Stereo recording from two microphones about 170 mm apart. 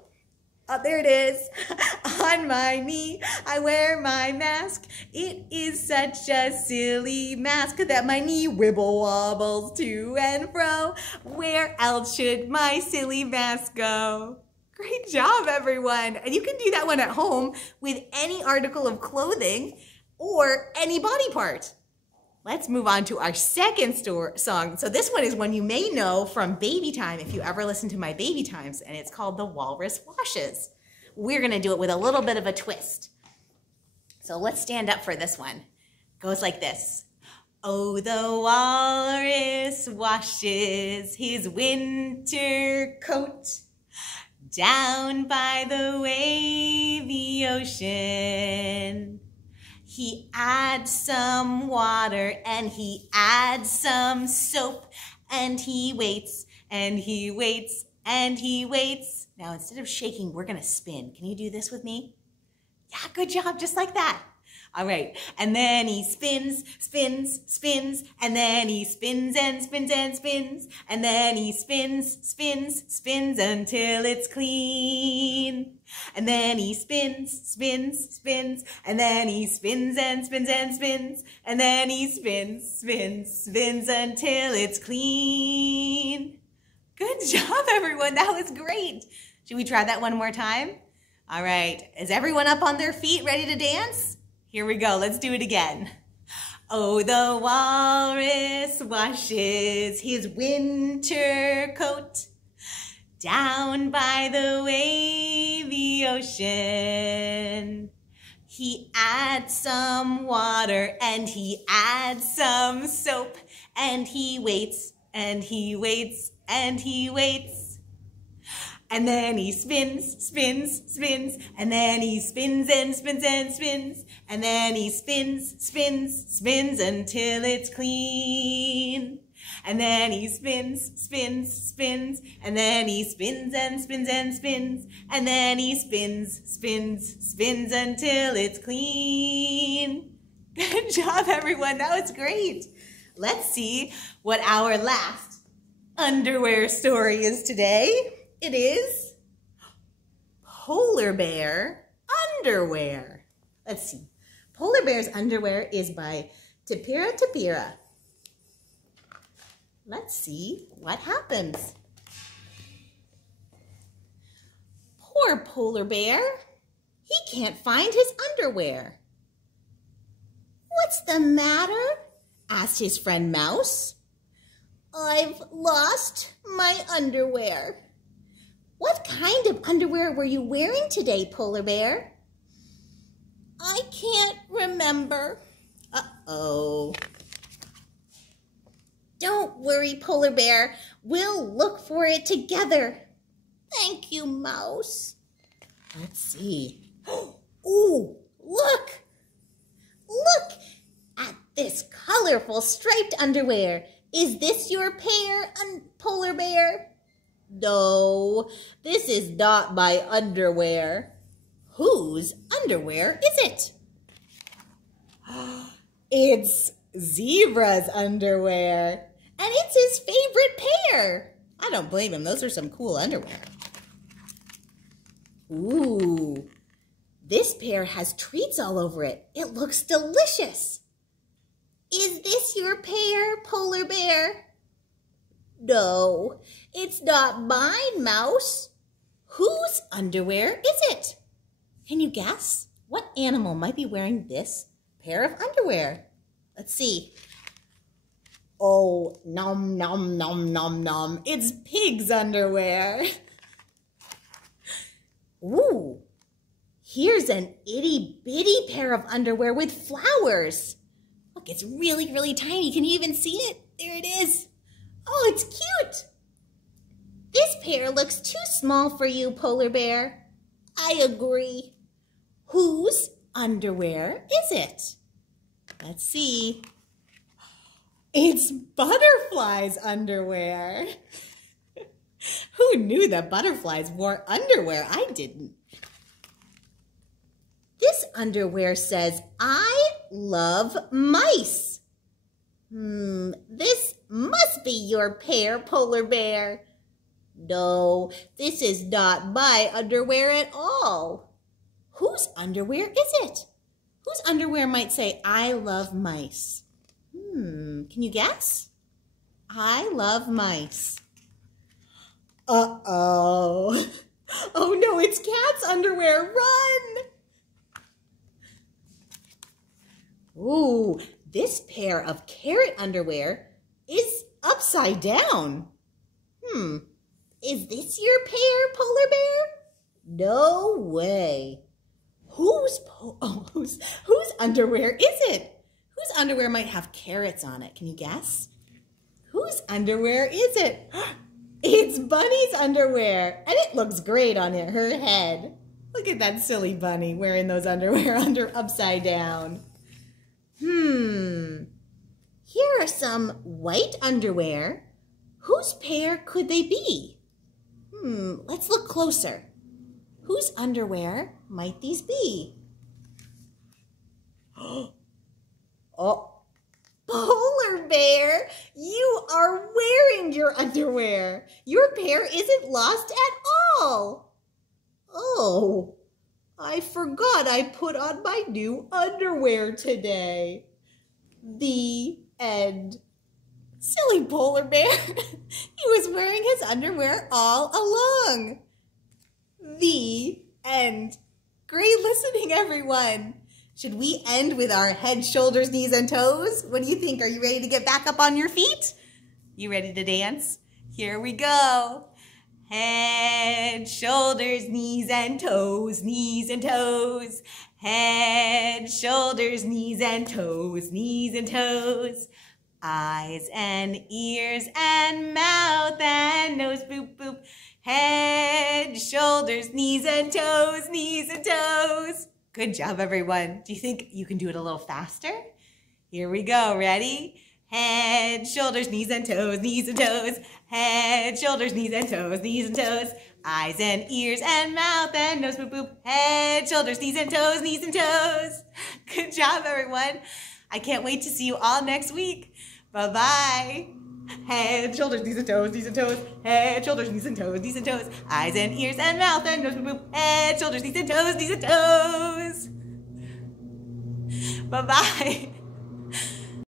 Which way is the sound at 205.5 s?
25° left (ahead or behind).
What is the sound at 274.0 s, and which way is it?
A woman's voice, 30° left (ahead or behind).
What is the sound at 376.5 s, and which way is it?
A child's voice, 25° left (ahead or behind).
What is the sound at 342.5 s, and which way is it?
A woman's voice, 30° left (ahead or behind).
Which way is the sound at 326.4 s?
25° left (ahead or behind).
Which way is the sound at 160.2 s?
20° left (ahead or behind).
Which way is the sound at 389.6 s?
30° left (ahead or behind).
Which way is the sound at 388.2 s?
30° left (ahead or behind).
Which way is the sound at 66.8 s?
10° right (ahead or behind).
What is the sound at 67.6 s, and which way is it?
Female singing, centre (ahead or behind).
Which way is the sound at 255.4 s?
20° left (ahead or behind).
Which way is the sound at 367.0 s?
25° left (ahead or behind).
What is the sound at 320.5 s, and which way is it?
A woman's voice, 30° left (ahead or behind).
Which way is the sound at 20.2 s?
Centre (ahead or behind).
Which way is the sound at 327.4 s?
30° left (ahead or behind).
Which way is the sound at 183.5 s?
30° left (ahead or behind).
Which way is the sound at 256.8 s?
25° left (ahead or behind).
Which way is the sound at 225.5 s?
5° left (ahead or behind).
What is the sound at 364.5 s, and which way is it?
Throat clearing, 30° left (ahead or behind).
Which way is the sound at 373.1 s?
25° left (ahead or behind).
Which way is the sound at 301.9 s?
30° left (ahead or behind).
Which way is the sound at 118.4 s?
Centre (ahead or behind).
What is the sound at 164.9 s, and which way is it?
A child's voice, 25° left (ahead or behind).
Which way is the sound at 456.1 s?
Centre (ahead or behind).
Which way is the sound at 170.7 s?
25° left (ahead or behind).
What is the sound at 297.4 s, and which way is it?
Speech, 25° left (ahead or behind).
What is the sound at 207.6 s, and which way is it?
Speech, 30° left (ahead or behind).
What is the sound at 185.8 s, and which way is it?
Speech, 30° left (ahead or behind).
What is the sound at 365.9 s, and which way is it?
Speech, 30° left (ahead or behind).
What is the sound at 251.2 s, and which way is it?
A woman's voice, 30° left (ahead or behind).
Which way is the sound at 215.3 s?
30° left (ahead or behind).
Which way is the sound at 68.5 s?
10° right (ahead or behind).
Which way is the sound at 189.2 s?
25° left (ahead or behind).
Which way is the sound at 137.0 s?
5° right (ahead or behind).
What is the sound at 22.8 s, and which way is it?
A woman's voice, centre (ahead or behind).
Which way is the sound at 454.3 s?
Centre (ahead or behind).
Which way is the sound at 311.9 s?
30° left (ahead or behind).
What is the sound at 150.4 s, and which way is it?
A woman's voice, 10° left (ahead or behind).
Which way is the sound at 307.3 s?
25° left (ahead or behind).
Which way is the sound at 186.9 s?
15° left (ahead or behind).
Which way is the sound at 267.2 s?
30° left (ahead or behind).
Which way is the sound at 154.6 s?
15° left (ahead or behind).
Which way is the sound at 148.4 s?
5° left (ahead or behind).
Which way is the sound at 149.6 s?
10° left (ahead or behind).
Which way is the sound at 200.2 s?
25° left (ahead or behind).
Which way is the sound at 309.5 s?
30° left (ahead or behind).